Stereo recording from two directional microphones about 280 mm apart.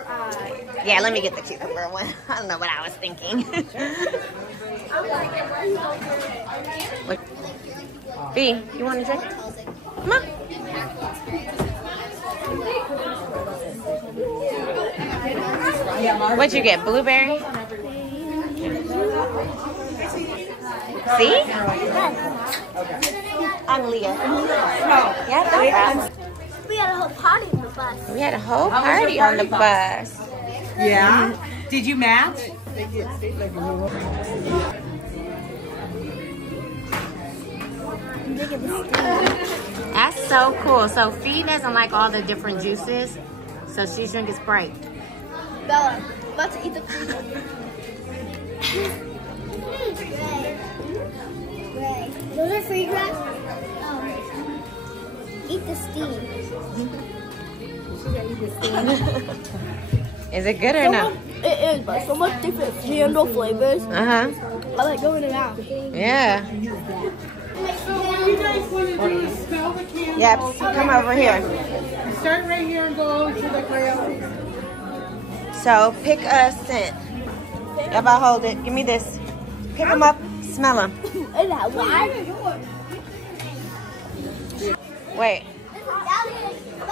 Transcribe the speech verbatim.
Yeah, let me get the cucumber one. I don't know what I was thinking. B, you want to drink? Come on. What'd you get? Blueberry? See? I'm Leah. Yeah, no problem. We had a whole party on the bus. We had a whole party on the bus. Yeah? Mm-hmm. Did you match? That's so cool. So Fee doesn't like all the different juices, so she's drinking Sprite. Bella, about to eat the food. Those are free grass. Oh. Eat the steam. Eat the steam. Is it good or so no? Much, it is, but so much different candle flavors. Uh huh. I like going in out. Yeah. So what you guys want to do is smell the candles. Yep, come over here. Start right here and go over to the grill. So pick a scent. How about hold it? Give me this. Pick them up, smell them. Wait.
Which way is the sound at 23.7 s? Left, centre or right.
Centre.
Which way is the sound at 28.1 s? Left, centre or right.
Centre.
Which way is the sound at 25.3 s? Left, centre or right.
Centre.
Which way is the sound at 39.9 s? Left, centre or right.
Centre.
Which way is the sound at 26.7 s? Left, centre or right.
Left.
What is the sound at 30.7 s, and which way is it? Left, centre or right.
A woman's voice, left.